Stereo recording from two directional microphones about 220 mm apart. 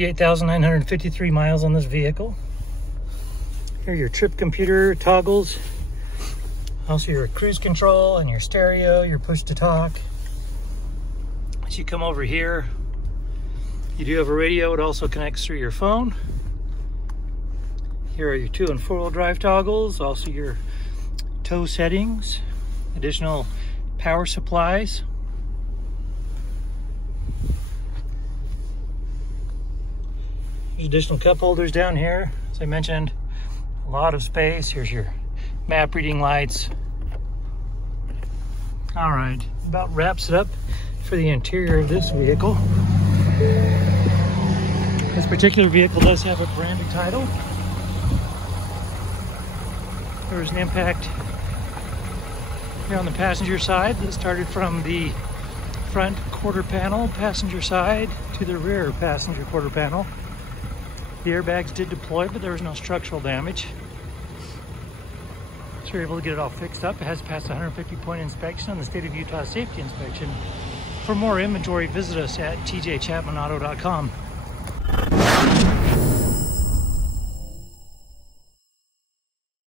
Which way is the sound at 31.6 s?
5° left (ahead or behind).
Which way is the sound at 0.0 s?
Centre (ahead or behind).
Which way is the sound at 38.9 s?
5° right (ahead or behind).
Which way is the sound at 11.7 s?
Centre (ahead or behind).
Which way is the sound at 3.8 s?
15° right (ahead or behind).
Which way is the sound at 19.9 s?
10° right (ahead or behind).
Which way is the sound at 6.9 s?
10° left (ahead or behind).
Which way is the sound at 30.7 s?
30° left (ahead or behind).